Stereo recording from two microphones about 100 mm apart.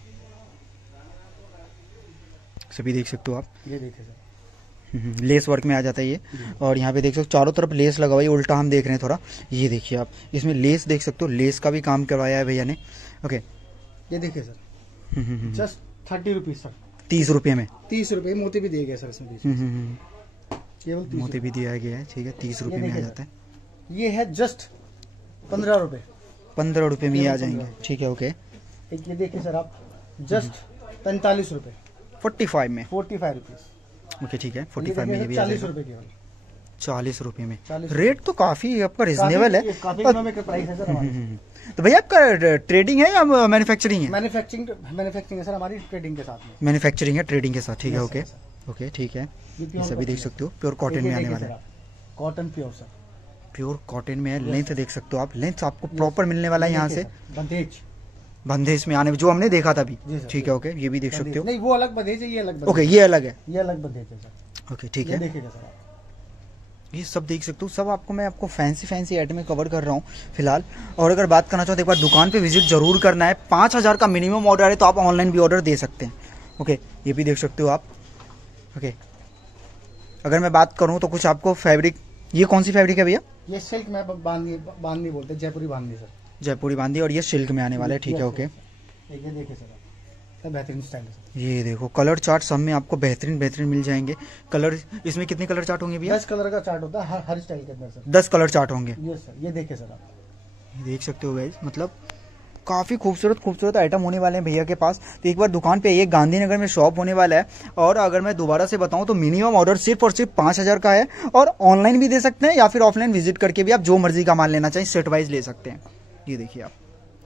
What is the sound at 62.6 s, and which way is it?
Speech, 40° right (ahead or behind).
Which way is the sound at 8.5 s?
30° right (ahead or behind).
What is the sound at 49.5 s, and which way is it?
Speech, 70° right (ahead or behind).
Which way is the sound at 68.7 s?
50° right (ahead or behind).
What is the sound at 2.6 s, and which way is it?
Speech, 10° right (ahead or behind).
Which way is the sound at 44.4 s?
65° left (ahead or behind).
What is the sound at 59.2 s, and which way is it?
Speech, 30° right (ahead or behind).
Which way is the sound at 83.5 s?
45° left (ahead or behind).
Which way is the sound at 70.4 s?
35° right (ahead or behind).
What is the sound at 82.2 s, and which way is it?
Speech, 50° right (ahead or behind).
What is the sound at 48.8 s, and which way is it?
Speech, 50° right (ahead or behind).